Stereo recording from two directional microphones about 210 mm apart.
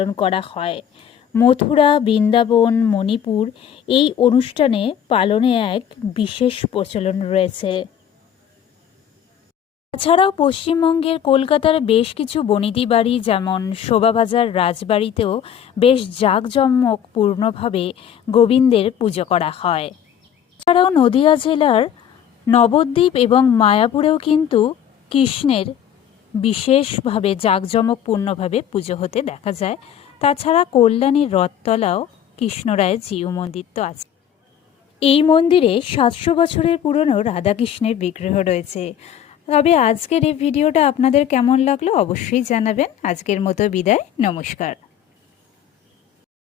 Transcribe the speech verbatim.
পালন করা হয়। মথুরা, বৃন্দাবন, মণিপুর এই অনুষ্ঠানে পালনে এক বিশেষ প্রচলন রয়েছে। তাছাড়াও পশ্চিমবঙ্গের কলকাতার বেশ কিছু বনিদি বাড়ি যেমন শোভাবাজার রাজবাড়িতেও বেশ জাঁকজমকপূর্ণভাবে গোবিন্দের পুজো করা হয়। এছাড়াও নদিয়া জেলার নবদ্বীপ এবং মায়াপুরেও কিন্তু কৃষ্ণের বিশেষভাবে জাঁকজমকপূর্ণভাবে পুজো হতে দেখা যায়। তাছাড়া কল্যাণীর রথতলাও কৃষ্ণরায়ের জিউ মন্দির তো আছে। এই মন্দিরে সাতশো বছরের পুরনো রাধাকৃষ্ণের বিগ্রহ রয়েছে। তবে আজকের এই ভিডিওটা আপনাদের কেমন লাগলো অবশ্যই জানাবেন। আজকের মতো বিদায়, নমস্কার।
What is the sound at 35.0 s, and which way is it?
A woman's voice, 25° left (ahead or behind).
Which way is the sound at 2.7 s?
10° left (ahead or behind).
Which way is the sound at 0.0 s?
25° left (ahead or behind).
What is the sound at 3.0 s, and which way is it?
Speech, 25° left (ahead or behind).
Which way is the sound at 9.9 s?
25° left (ahead or behind).